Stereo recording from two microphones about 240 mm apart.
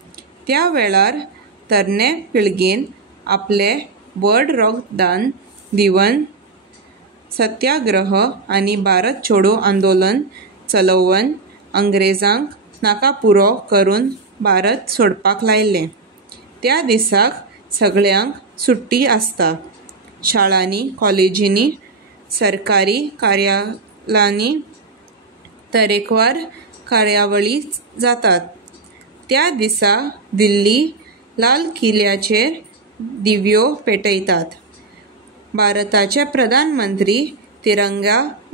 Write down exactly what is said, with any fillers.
त्या वेळार तरणे पिळगेन आपले व्हड योगदान दिवन सत्याग्रह आनी भारत छोडो आंदोलन चलोवन अंग्रेजांक नाकापुरो करून भारत सोडपाक लायलें। त्या दिसाक सगळ्यांक सुट्टी आसता। शाळांनी कॉलेजींनी सरकारी कार्यालयांनी तरेकवार कार्यावळी जातात। त्या दिसा दिल्ली लाल किल्ल्याचेर दिव्यो पेटयतात। भारताचे प्रधानमंत्री तिरंगा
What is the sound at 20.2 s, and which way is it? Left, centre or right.
A woman's voice, right.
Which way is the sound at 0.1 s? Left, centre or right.
Right.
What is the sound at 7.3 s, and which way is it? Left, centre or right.
A woman's voice, right.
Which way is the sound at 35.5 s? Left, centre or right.
Right.